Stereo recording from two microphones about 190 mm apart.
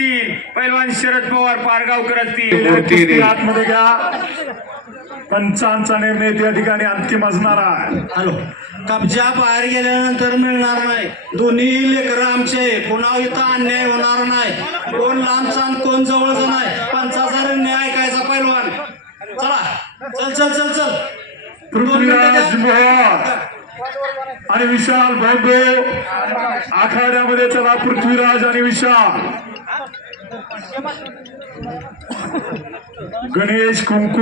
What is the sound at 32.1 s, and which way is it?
Cough, 45° left (ahead or behind).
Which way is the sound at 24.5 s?
75° right (ahead or behind).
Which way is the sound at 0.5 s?
75° right (ahead or behind).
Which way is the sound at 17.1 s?
75° right (ahead or behind).